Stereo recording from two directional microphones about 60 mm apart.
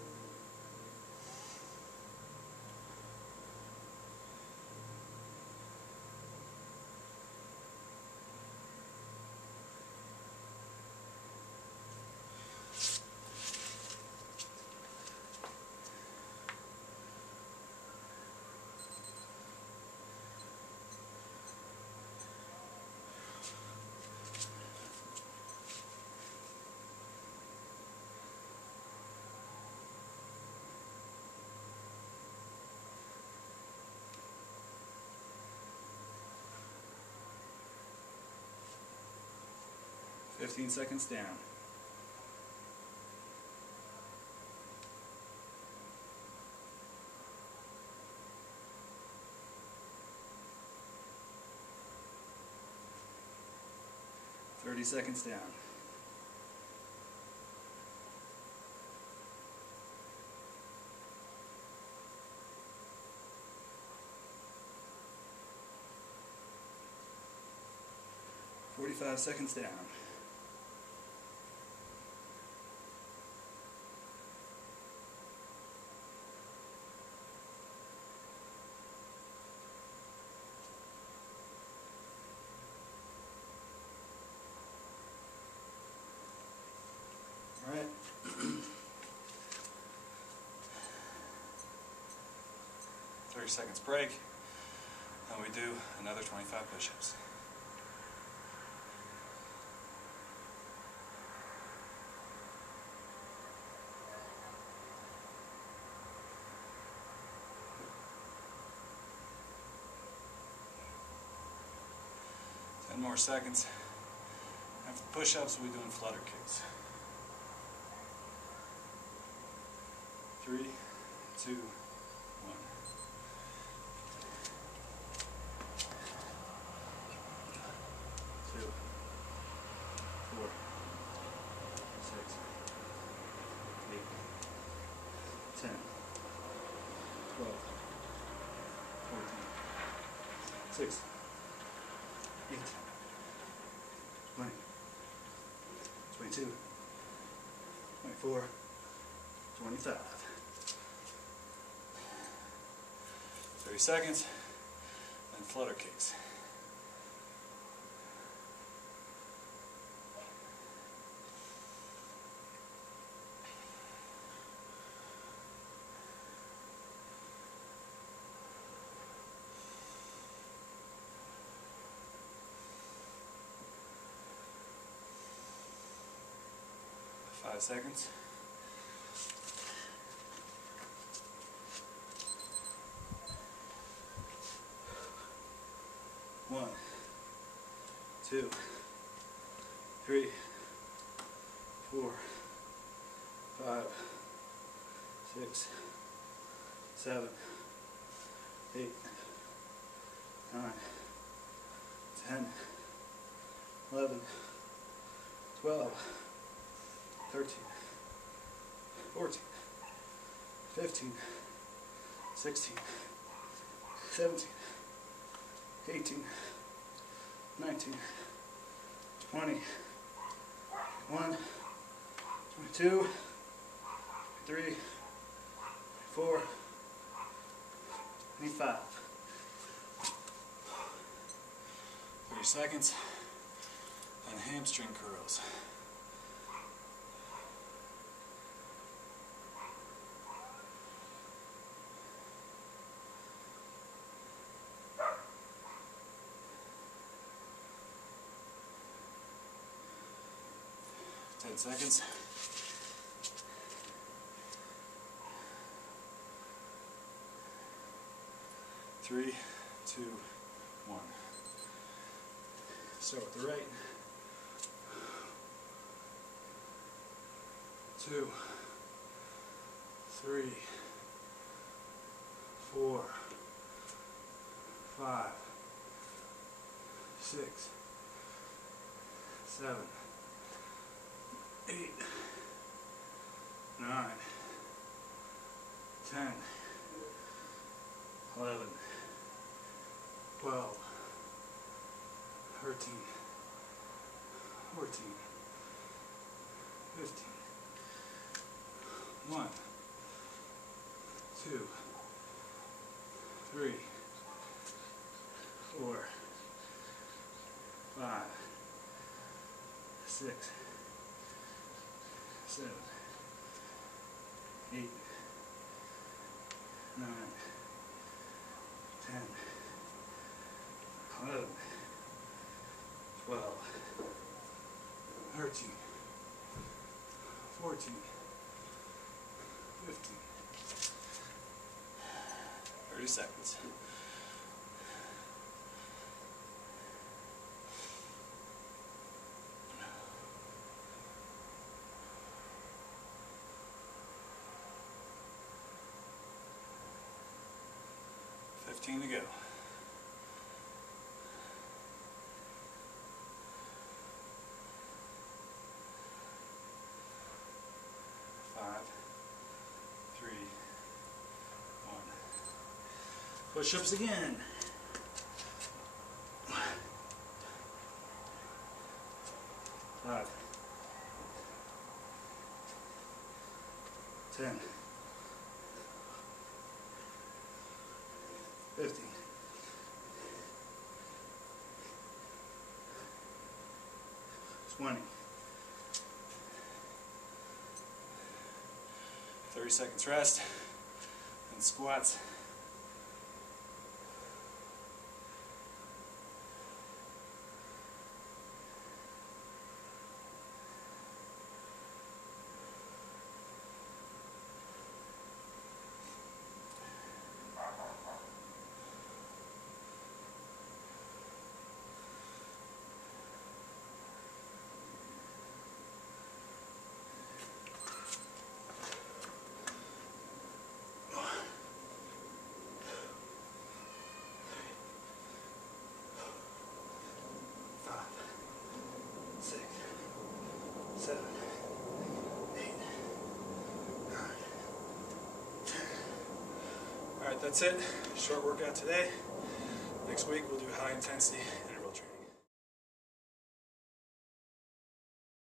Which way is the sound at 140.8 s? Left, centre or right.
Centre.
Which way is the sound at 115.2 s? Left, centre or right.
Centre.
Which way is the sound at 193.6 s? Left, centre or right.
Centre.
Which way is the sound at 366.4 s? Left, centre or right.
Centre.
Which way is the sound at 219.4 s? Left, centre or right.
Centre.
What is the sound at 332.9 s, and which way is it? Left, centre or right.
Speech, centre.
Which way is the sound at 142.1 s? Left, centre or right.
Centre.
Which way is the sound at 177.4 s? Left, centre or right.
Centre.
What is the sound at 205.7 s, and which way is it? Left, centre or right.
Speech, centre.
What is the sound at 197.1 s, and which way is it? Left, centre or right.
Speech, centre.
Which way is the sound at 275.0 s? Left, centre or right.
Centre.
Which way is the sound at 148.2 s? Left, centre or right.
Centre.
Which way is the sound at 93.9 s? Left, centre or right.
Centre.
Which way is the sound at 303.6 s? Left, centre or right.
Left.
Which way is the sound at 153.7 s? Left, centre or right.
Centre.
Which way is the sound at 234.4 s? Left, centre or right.
Centre.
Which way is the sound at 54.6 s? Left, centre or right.
Centre.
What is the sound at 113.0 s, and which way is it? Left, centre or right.
Speech, centre.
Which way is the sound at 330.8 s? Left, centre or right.
Centre.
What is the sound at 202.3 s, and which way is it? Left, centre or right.
Speech, centre.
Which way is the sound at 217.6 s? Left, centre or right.
Centre.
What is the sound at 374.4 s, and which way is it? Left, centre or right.
Speech, centre.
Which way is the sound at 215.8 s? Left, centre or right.
Centre.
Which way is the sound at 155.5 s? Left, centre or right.
Centre.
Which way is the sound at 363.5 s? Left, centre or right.
Centre.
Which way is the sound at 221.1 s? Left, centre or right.
Centre.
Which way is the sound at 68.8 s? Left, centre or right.
Centre.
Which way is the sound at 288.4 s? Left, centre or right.
Centre.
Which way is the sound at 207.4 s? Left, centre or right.
Centre.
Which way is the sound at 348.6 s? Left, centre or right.
Centre.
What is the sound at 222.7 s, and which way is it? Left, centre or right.
Speech, centre.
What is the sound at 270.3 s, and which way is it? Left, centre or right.
Speech, centre.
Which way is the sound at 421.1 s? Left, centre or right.
Centre.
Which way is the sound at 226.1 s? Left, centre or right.
Centre.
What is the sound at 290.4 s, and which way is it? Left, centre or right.
Speech, centre.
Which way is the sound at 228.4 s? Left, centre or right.
Centre.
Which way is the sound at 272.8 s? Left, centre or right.
Centre.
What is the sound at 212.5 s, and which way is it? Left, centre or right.
Speech, centre.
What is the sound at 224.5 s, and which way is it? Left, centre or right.
Speech, centre.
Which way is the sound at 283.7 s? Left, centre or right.
Centre.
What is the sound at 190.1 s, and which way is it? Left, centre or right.
Speech, centre.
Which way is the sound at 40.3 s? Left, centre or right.
Centre.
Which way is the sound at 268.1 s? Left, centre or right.
Centre.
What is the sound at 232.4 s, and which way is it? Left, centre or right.
Speech, centre.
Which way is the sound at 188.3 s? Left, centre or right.
Centre.